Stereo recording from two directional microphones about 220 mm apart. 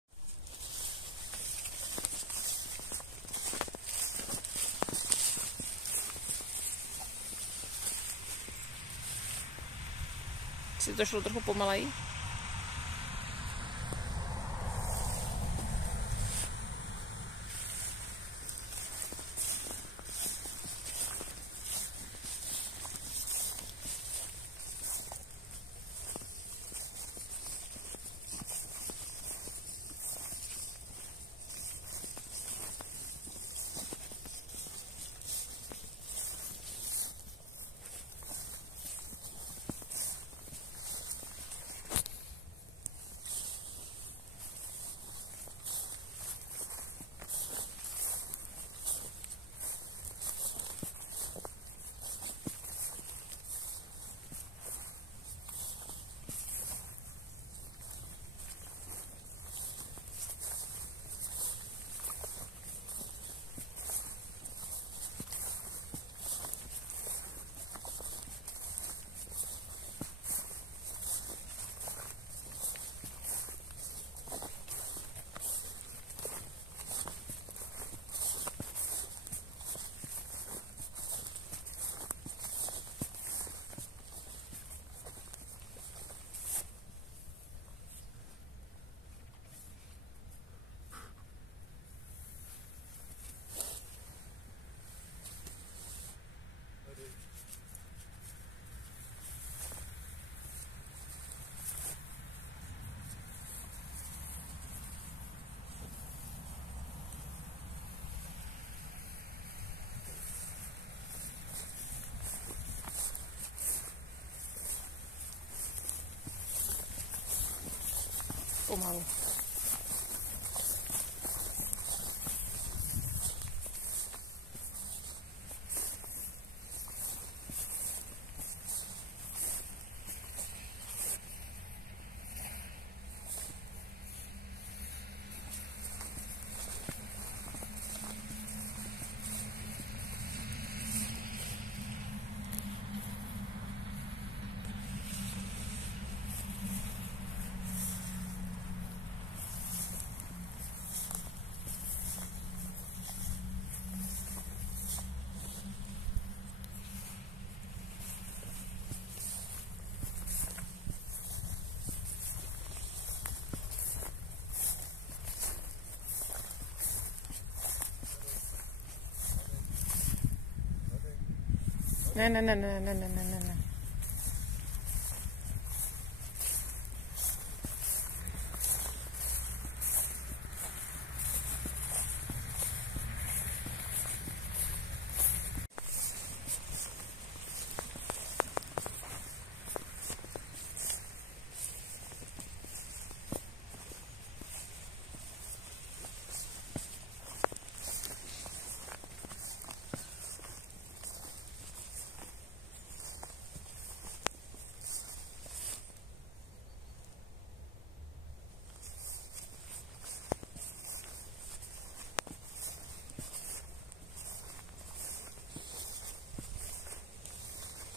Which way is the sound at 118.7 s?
5° right (ahead or behind).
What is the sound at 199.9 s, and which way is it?
Walk, 5° left (ahead or behind).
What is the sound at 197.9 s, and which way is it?
Walk, 15° right (ahead or behind).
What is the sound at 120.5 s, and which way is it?
Walk, 15° right (ahead or behind).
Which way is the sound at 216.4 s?
Centre (ahead or behind).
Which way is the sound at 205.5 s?
Centre (ahead or behind).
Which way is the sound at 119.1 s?
20° right (ahead or behind).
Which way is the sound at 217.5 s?
15° right (ahead or behind).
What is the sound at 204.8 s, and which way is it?
Walk, 15° right (ahead or behind).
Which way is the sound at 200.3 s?
10° right (ahead or behind).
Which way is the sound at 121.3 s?
15° right (ahead or behind).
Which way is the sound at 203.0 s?
15° right (ahead or behind).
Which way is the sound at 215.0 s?
15° right (ahead or behind).